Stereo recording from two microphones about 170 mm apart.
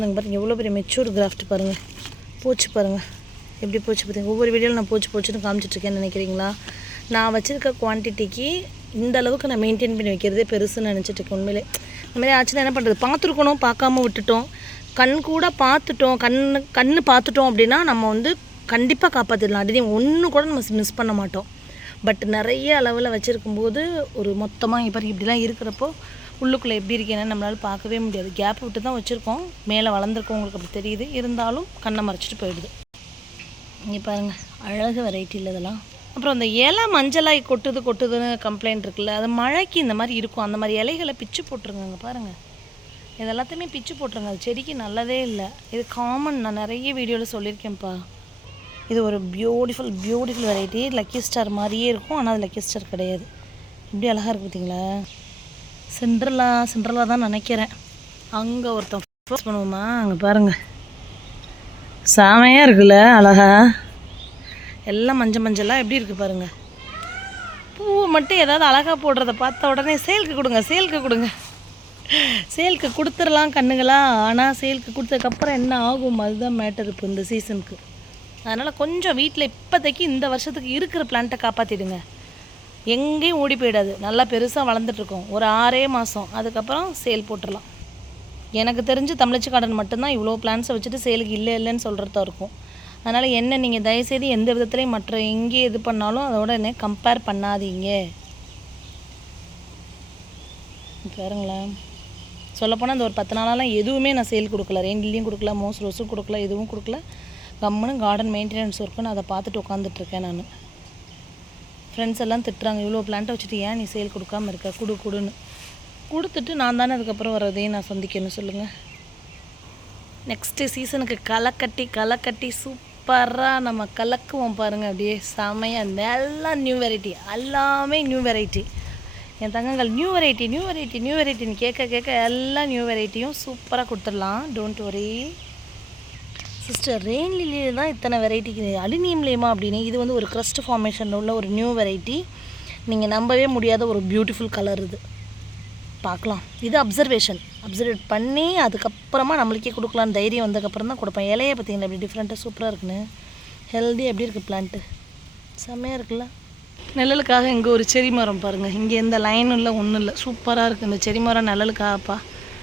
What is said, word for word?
நாங்கள் பாருங்கள் எவ்வளோ பெரிய மெச்சூர் கிராஃப்ட் பாருங்கள். போச்சு பாருங்கள் எப்படி போச்சு பார்த்தீங்க. ஒவ்வொரு வீடியோவில் நான் போச்சு போச்சுன்னு காமிச்சிட்ருக்கேன்னு நினைக்கிறீங்களா? நான் வச்சுருக்க குவான்டிட்டிக்கு இந்த அளவுக்கு நான் மெயின்டைன் பண்ணி வைக்கிறதே பெருசுன்னு நினச்சிட்ருக்கேன். உண்மையிலே இந்த மாதிரி ஆச்சுன்னா என்ன பண்ணுறது, பார்த்துருக்கணும், பார்க்காம விட்டுட்டோம். கண் கூட பார்த்துட்டோம், கண் கண் பார்த்துட்டோம் அப்படின்னா நம்ம வந்து கண்டிப்பாக காப்பாற்றிடலாம். அப்படி ஒன்று கூட நம்ம மிஸ் பண்ண மாட்டோம். பட் நிறைய அளவில் வச்சுருக்கும்போது ஒரு மொத்தமாக இப்போ இப்படிலாம் இருக்கிறப்போ உள்ளுக்குள்ளே எப்படி இருக்கேன்னு நம்மளால் பார்க்கவே முடியாது. கேப் விட்டு தான் வச்சுருக்கோம், மேலே வளர்ந்துருக்கோம், உங்களுக்கு அப்படி தெரியுது. இருந்தாலும் கண்ணை மறைச்சிட்டு போயிடுது. இங்கே பாருங்கள் அழகு வெரைட்டியில் இதெல்லாம். அப்புறம் அந்த இலை மஞ்சளாய் கொட்டுது கொட்டுதுன்னு கம்ப்ளைண்ட் இருக்குல்ல, அது மழைக்கு இந்த மாதிரி இருக்கும். அந்த மாதிரி இலைகளை பிச்சு போட்டுருங்க. பாருங்கள் இது எல்லாத்தையுமே பிச்சு போட்டுருங்க. அது செடிக்கு நல்லதே இல்லை. இது காமன், நான் நிறைய வீடியோவில் சொல்லியிருக்கேன்ப்பா. இது ஒரு beautiful beautiful variety. Lucky star மாதிரியே இருக்கும், ஆனால் அது லக்கி ஸ்டார் கிடையாது. எப்படி அழகாக இருக்குது பார்த்தீங்களா? சென்ட்ரலா சென்ட்ரலாக தான் நினைக்கிறேன். அங்கே ஒருத்தன் ஃபோக்கஸ் பண்ணுவோமா, அங்கே பாருங்கள் செமையாக இருக்குல்ல, அழகா எல்லாம் மஞ்சள் மஞ்சளாக எப்படி இருக்குது பாருங்கள். பூவை மட்டும் ஏதாவது அழகாக போடுறத பார்த்த உடனே சேலுக்கு கொடுங்க சேலுக்கு கொடுங்க சேலுக்கு கொடுத்துடலாம் கண்ணுங்களா. ஆனால் சேலுக்கு கொடுத்ததுக்கப்புறம் என்ன ஆகும் அதுதான் மேட்டர் இப்போ இந்த சீசனுக்கு. அதனால் கொஞ்சம் வீட்டில் இப்போதைக்கு இந்த வருஷத்துக்கு இருக்கிற பிளான்ட்டை காப்பாற்றிடுங்க. எங்கேயும் ஓடி போயிடாது. நல்லா பெருசாக வளர்ந்துட்டுருக்கோம். ஒரு ஆறே மாதம், அதுக்கப்புறம் சேல் போட்டுடலாம். எனக்கு தெரிஞ்சு தமிழச்சி கார்டன் மட்டும்தான் இவ்வளோ பிளான்ஸை வச்சுட்டு சேலுக்கு இல்லை இல்லைன்னு சொல்கிறதா இருக்கும். அதனால் என்ன நீங்கள் தயவுசெய்து எந்த விதத்துலையும் மற்ற எங்கே இது பண்ணாலும் அதோட என்ன கம்பேர் பண்ணாதீங்க. பாருங்களேன், சொல்லப்போனால் இந்த ஒரு பத்து நாளாலாம் எதுவுமே நான் சேல் கொடுக்கல. ரெண்டுலேயும் கொடுக்கல, மோஸ் ரோஸும் கொடுக்கல, எதுவும் கொடுக்கல. கம்முன்னு கார்டன் மெயின்டெனன்ஸ் ஒர்க்குன்னு அதை பார்த்துட்டு உட்காந்துட்ருக்கேன் நான். ஃப்ரெண்ட்ஸ் எல்லாம் திட்டுறாங்க, இவ்வளோ பிளான்ட்டை வச்சுட்டு ஏன் நீ சேல் கொடுக்காமல் இருக்க, குடு குடுன்னு. கொடுத்துட்டு நான் தானே அதுக்கப்புறம் வரதையும் நான் சந்திக்கணும் சொல்லுங்கள். நெக்ஸ்ட்டு சீசனுக்கு களை கட்டி களை கட்டி சூப்பராக நம்ம கலக்குவோம் பாருங்கள். அப்படியே செமையாக எல்லாம் நியூ வெரைட்டி, எல்லாமே நியூ வெரைட்டி. என் தங்கங்கள் new variety new variety new வெரைட்டின்னு கேட்க கேட்க எல்லா நியூ வெரைட்டியும் சூப்பராக கொடுத்துடலாம். Don't worry sister. ரெயின் லில்லியில் தான் இத்தனை வெரைட்டிக்கு அலினியம் லேமா அப்படின்னு. இது வந்து ஒரு க்ரஸ்ட் ஃபார்மேஷனில் உள்ள ஒரு நியூ வெரைட்டி. நீங்கள் நம்பவே முடியாத ஒரு பியூட்டிஃபுல் கலர். இது பார்க்கலாம். இது அப்சர்வேஷன் அப்சர்வேட் பண்ணி அதுக்கப்புறமா நம்மளுக்கே கொடுக்கலான்னு தைரியம் வந்ததுக்கப்புறம் தான் கொடுப்பேன். இலையை பார்த்தீங்களா எப்படி டிஃப்ரெண்ட்டாக சூப்பராக இருக்குன்னு. ஹெல்த்தியாக எப்படி இருக்குது பிளான்ட்டு, செம்மையாக இருக்குல்ல. நிழலுக்காக இங்கே ஒரு செரி மரம் பாருங்கள். இங்கே எந்த லைனும் இல்லை, ஒன்றும் இல்லை, சூப்பராக இருக்குது இந்த செரி மரம் நிழலுக்காகப்பா.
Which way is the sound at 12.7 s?
Centre (ahead or behind).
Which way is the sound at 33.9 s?
Centre (ahead or behind).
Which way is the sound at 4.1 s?
Centre (ahead or behind).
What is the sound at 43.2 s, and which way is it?
Speech, centre (ahead or behind).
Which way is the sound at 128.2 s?
10° left (ahead or behind).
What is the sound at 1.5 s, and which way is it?
Speech, 5° left (ahead or behind).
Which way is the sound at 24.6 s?
25° left (ahead or behind).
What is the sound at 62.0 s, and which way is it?
Speech, centre (ahead or behind).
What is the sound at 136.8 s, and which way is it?
Speech, centre (ahead or behind).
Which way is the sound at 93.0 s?
Centre (ahead or behind).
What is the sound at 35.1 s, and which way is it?
Speech, 5° right (ahead or behind).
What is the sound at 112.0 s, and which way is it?
Speech, centre (ahead or behind).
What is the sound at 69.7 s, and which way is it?
Speech, 5° left (ahead or behind).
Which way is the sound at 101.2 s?
Centre (ahead or behind).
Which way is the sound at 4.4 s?
10° left (ahead or behind).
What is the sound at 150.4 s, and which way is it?
Speech, 20° right (ahead or behind).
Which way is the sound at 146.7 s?
Centre (ahead or behind).